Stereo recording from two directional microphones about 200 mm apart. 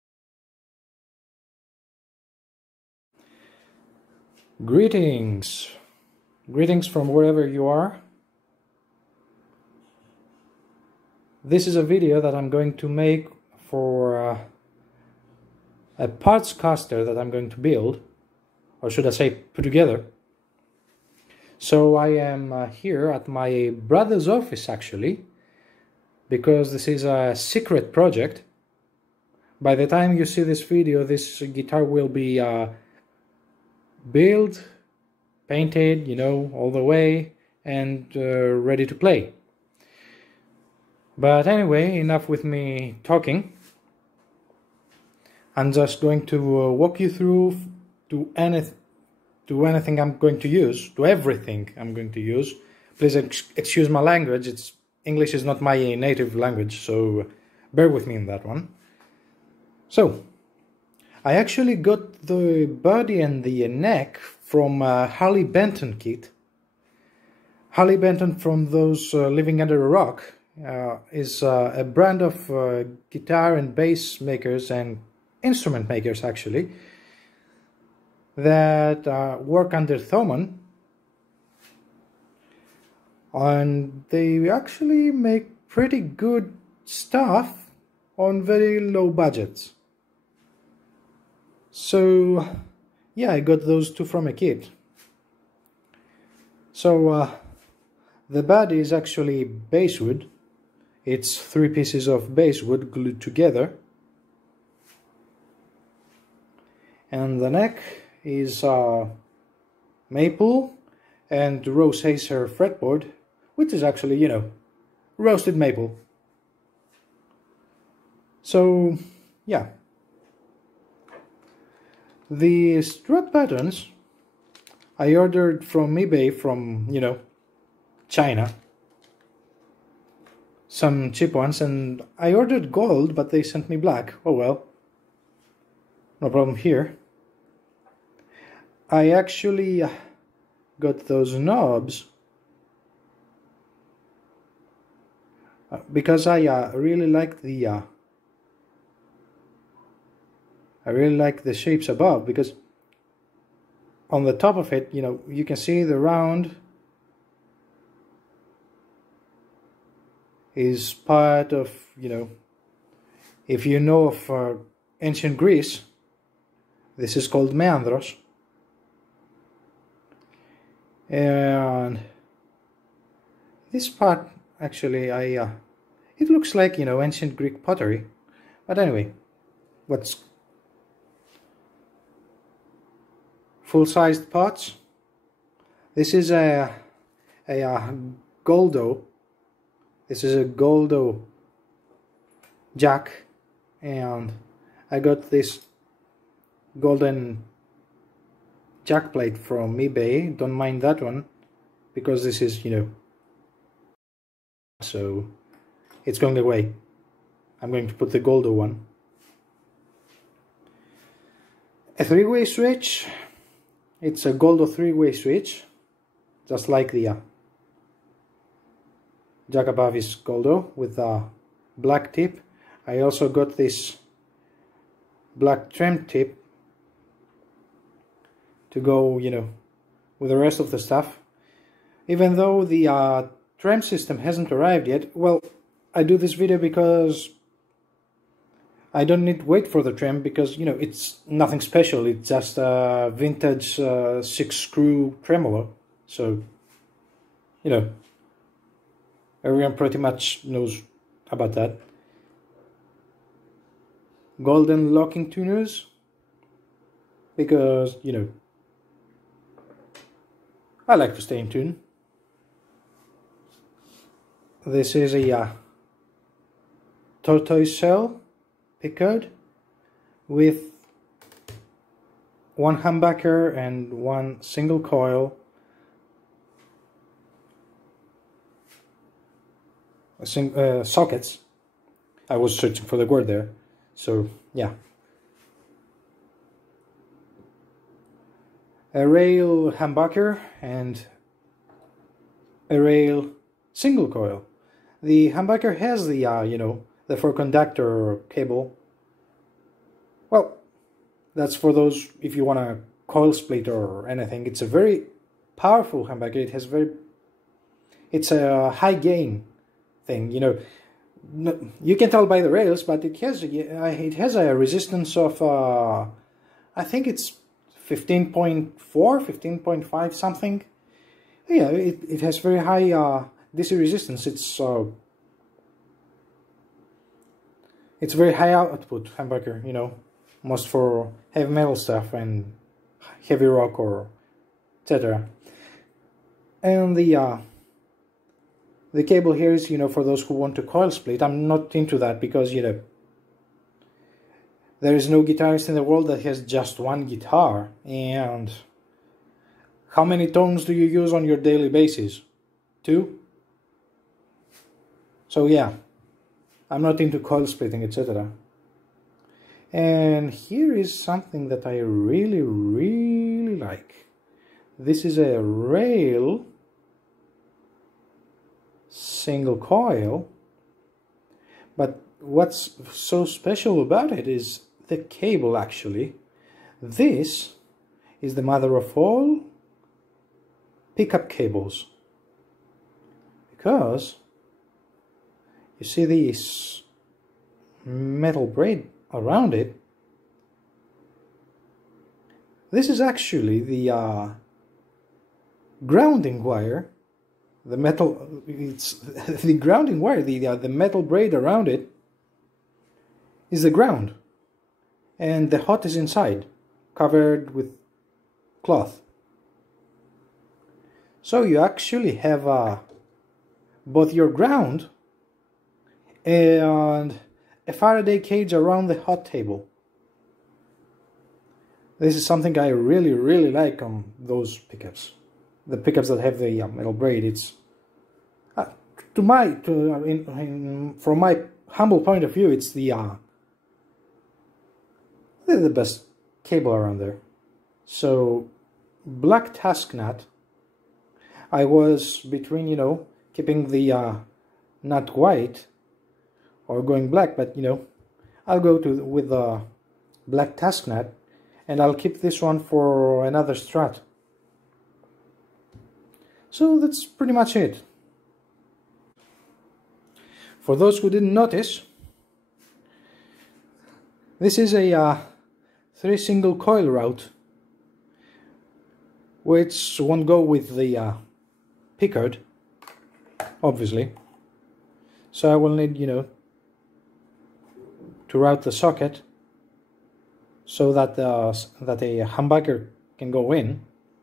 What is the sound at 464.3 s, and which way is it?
Speech, centre (ahead or behind).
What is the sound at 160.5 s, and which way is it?
Speech, centre (ahead or behind).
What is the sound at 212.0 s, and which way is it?
Speech, 5° right (ahead or behind).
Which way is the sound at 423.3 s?
15° right (ahead or behind).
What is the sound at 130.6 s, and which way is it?
Speech, centre (ahead or behind).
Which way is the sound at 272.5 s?
5° right (ahead or behind).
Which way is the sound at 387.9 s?
Centre (ahead or behind).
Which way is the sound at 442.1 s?
15° right (ahead or behind).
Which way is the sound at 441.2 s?
10° right (ahead or behind).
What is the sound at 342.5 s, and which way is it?
Speech, centre (ahead or behind).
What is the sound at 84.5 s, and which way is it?
Speech, 15° left (ahead or behind).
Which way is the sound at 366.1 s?
Centre (ahead or behind).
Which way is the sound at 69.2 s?
Centre (ahead or behind).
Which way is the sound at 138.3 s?
Centre (ahead or behind).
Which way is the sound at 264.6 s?
5° right (ahead or behind).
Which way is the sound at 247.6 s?
10° right (ahead or behind).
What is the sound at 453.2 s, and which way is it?
Speech, 15° right (ahead or behind).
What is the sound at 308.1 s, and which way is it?
Speech, centre (ahead or behind).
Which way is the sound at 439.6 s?
10° right (ahead or behind).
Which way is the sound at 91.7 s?
Centre (ahead or behind).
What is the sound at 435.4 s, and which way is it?
A man's voice, 10° right (ahead or behind).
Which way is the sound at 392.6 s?
5° right (ahead or behind).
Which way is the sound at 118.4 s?
Centre (ahead or behind).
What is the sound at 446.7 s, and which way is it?
Speech, centre (ahead or behind).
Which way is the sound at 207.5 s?
5° right (ahead or behind).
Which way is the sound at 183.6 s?
Centre (ahead or behind).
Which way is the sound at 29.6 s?
5° left (ahead or behind).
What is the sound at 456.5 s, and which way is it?
Speech, 5° right (ahead or behind).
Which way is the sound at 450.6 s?
15° right (ahead or behind).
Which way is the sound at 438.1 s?
Centre (ahead or behind).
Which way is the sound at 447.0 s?
15° right (ahead or behind).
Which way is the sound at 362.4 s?
Centre (ahead or behind).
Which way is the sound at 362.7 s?
10° right (ahead or behind).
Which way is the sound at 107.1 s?
5° right (ahead or behind).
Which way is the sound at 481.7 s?
10° left (ahead or behind).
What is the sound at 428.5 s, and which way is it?
Speech, 10° right (ahead or behind).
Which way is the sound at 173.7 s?
Centre (ahead or behind).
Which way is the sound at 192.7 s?
Centre (ahead or behind).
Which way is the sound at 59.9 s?
Centre (ahead or behind).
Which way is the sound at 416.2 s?
Centre (ahead or behind).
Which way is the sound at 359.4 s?
10° right (ahead or behind).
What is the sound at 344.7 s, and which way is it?
Speech, 10° right (ahead or behind).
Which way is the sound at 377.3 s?
15° left (ahead or behind).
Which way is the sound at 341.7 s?
10° right (ahead or behind).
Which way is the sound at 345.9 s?
Centre (ahead or behind).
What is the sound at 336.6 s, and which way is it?
Speech, 10° right (ahead or behind).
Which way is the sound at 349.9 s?
10° right (ahead or behind).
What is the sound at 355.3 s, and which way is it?
Speech, centre (ahead or behind).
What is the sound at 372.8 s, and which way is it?
Speech, 5° right (ahead or behind).